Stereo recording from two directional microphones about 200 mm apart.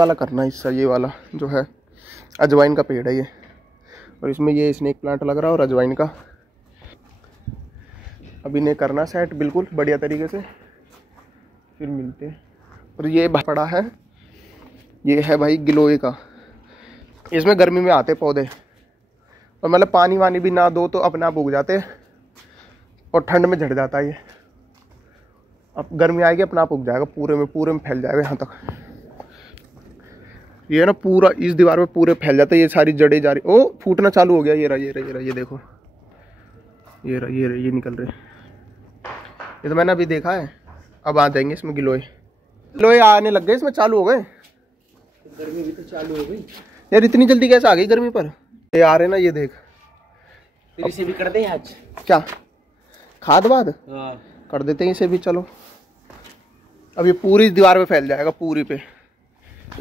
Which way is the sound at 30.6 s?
Centre (ahead or behind).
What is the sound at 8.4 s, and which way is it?
Speech, 15° right (ahead or behind).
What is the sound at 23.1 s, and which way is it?
Speech, 15° right (ahead or behind).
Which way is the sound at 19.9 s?
15° right (ahead or behind).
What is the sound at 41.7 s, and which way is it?
Speech, 20° right (ahead or behind).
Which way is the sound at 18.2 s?
25° right (ahead or behind).